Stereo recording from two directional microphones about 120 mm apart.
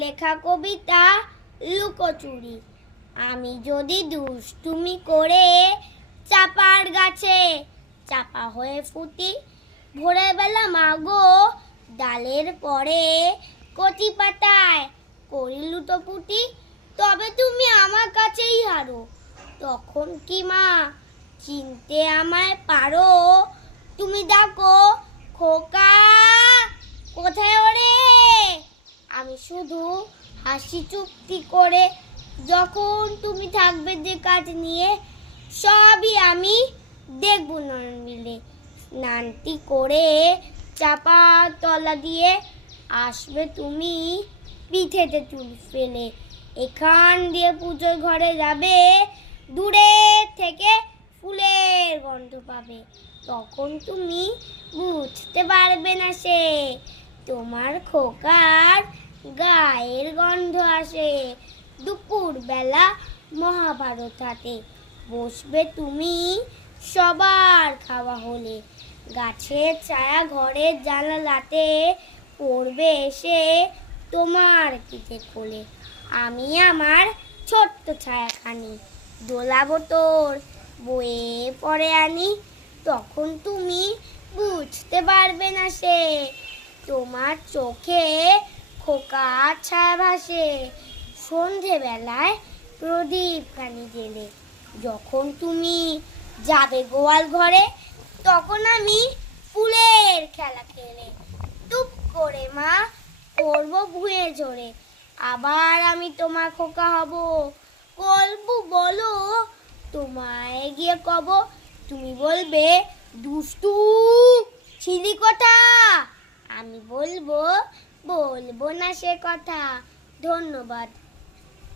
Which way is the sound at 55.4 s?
50° left (ahead or behind).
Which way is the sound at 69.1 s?
50° left (ahead or behind).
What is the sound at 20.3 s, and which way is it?
Child singing, 45° left (ahead or behind).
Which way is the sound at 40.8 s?
45° left (ahead or behind).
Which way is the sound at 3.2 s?
50° left (ahead or behind).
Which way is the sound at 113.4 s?
35° left (ahead or behind).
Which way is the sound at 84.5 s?
30° left (ahead or behind).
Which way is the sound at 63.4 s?
60° left (ahead or behind).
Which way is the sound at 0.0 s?
50° left (ahead or behind).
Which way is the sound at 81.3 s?
30° left (ahead or behind).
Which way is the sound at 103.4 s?
35° left (ahead or behind).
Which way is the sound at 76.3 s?
85° left.